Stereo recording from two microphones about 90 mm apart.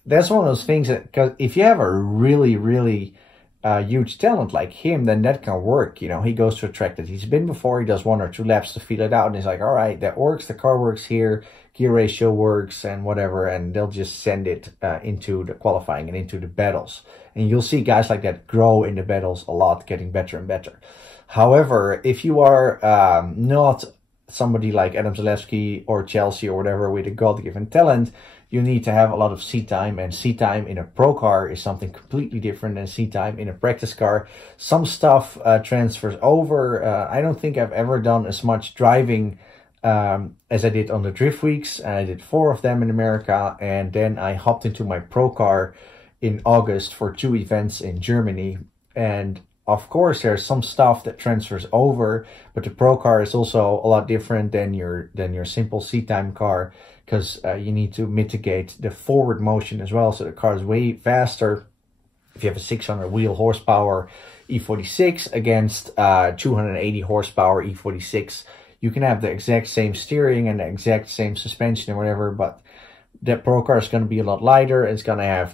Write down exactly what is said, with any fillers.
that's one of those things that, because if you have a really, really uh, huge talent like him, then that can work. You know, he goes to a track that he's been before, he does one or two laps to feel it out, and he's like, all right, that works, the car works here, gear ratio works, and whatever, and they'll just send it uh, into the qualifying and into the battles. And you'll see guys like that grow in the battles a lot, getting better and better. However, if you are um, not somebody like Adam Zalewski or Chelsea or whatever with a God-given talent, you need to have a lot of seat time, and seat time in a pro car is something completely different than seat time in a practice car. Some stuff uh, transfers over. Uh, I don't think I've ever done as much driving um, as I did on the Drift Weeks. I did four of them in America, and then I hopped into my pro car in August for two events in Germany. And of course, there's some stuff that transfers over, but the pro car is also a lot different than your than your simple seat time car, because uh, you need to mitigate the forward motion as well. So the car is way faster if you have a six hundred wheel horsepower E forty-six against uh, two hundred eighty horsepower E forty-six. You can have the exact same steering and the exact same suspension or whatever, but that pro car is going to be a lot lighter. It's going to have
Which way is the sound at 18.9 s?
15° right (ahead or behind).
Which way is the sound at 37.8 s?
15° right (ahead or behind).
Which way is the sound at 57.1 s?
15° right (ahead or behind).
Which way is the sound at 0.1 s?
15° right (ahead or behind).